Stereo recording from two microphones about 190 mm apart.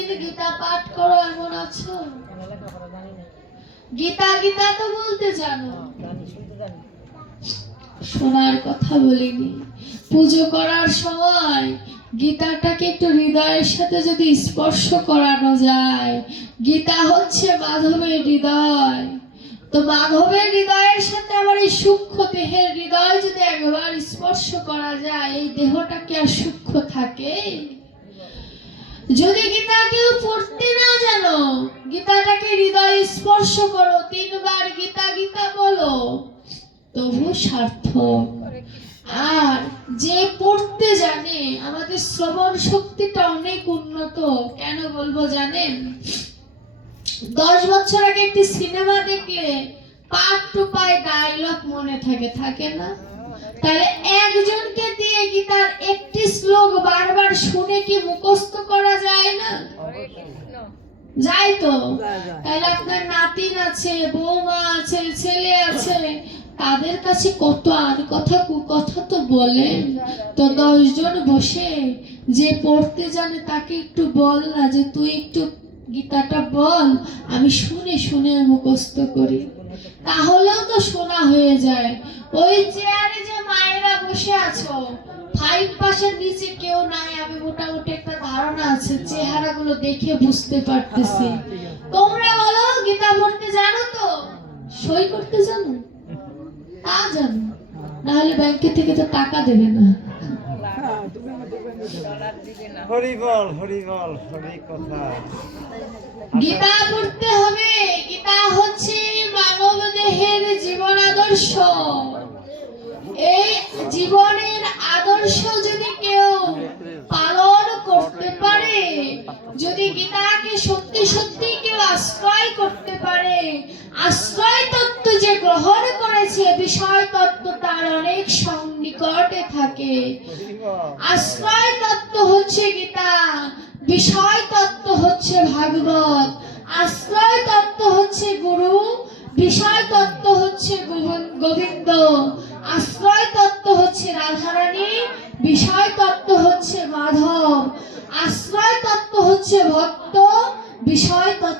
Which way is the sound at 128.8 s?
35° left (ahead or behind).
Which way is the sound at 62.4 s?
35° left (ahead or behind).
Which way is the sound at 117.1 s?
35° left (ahead or behind).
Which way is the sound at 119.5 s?
35° left (ahead or behind).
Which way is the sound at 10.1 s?
35° left (ahead or behind).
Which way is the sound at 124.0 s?
35° left (ahead or behind).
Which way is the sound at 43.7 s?
40° left (ahead or behind).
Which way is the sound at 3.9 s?
30° left (ahead or behind).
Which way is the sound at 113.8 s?
35° left (ahead or behind).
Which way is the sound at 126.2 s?
35° left (ahead or behind).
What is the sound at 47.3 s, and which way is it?
Child singing, 35° left (ahead or behind).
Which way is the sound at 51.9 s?
30° left (ahead or behind).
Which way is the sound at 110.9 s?
35° left (ahead or behind).